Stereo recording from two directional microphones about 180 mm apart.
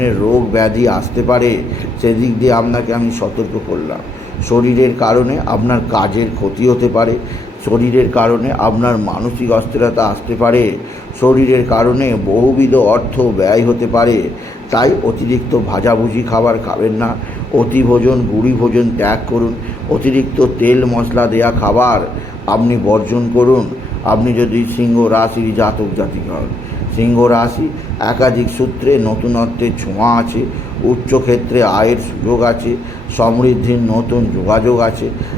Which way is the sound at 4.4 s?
15° left (ahead or behind).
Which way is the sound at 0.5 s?
20° left (ahead or behind).